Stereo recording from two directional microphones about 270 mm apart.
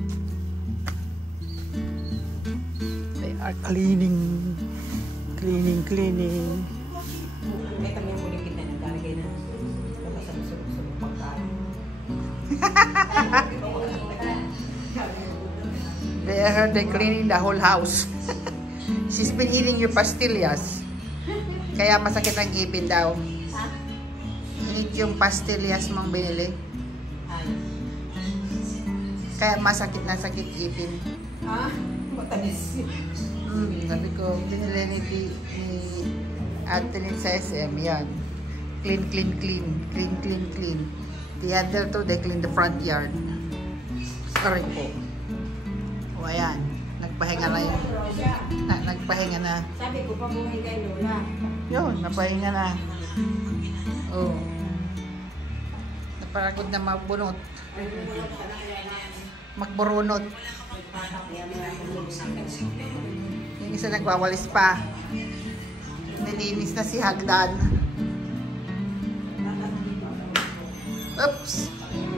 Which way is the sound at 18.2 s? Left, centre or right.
Centre.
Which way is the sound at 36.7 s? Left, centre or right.
Centre.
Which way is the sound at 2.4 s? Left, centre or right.
Centre.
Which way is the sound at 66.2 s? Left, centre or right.
Centre.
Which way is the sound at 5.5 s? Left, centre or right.
Centre.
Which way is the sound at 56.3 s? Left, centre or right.
Centre.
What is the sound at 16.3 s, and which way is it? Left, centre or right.
A man's voice, centre.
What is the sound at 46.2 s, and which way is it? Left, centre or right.
A woman's voice, centre.